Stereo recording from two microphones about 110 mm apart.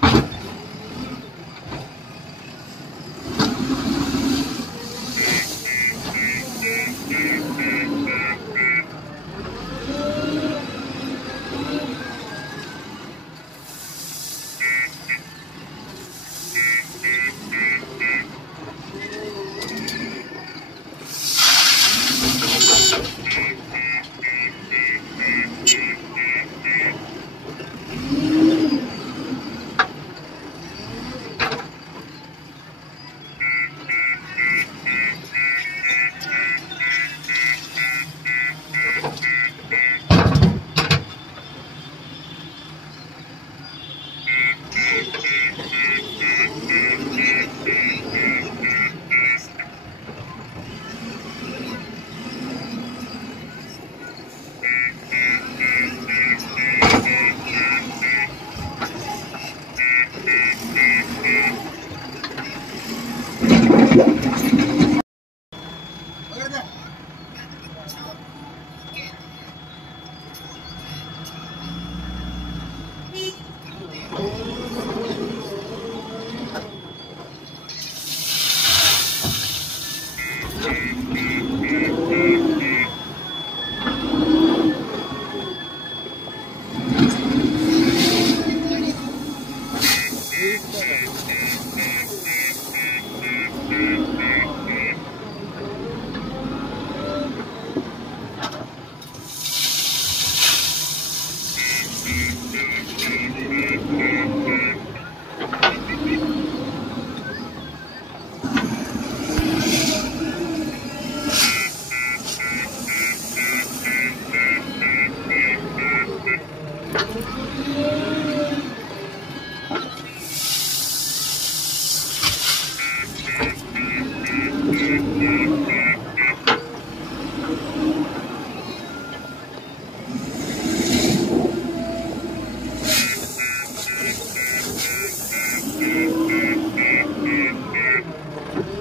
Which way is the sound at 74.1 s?
20° right (ahead or behind).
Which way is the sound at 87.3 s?
45° right (ahead or behind).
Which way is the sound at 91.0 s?
50° right (ahead or behind).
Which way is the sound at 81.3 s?
15° right (ahead or behind).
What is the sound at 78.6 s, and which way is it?
Hiss, 10° right (ahead or behind).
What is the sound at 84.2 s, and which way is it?
Vehicle, 20° right (ahead or behind).